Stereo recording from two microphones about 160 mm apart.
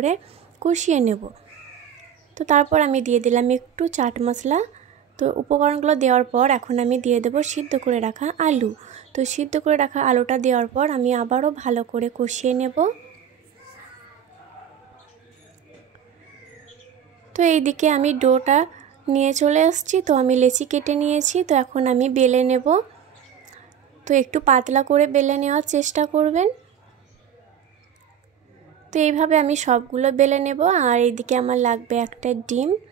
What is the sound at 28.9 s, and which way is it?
A woman's voice, 45° right (ahead or behind).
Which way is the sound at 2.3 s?
50° right (ahead or behind).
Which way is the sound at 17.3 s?
50° right (ahead or behind).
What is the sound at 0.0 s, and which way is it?
Speech, 45° right (ahead or behind).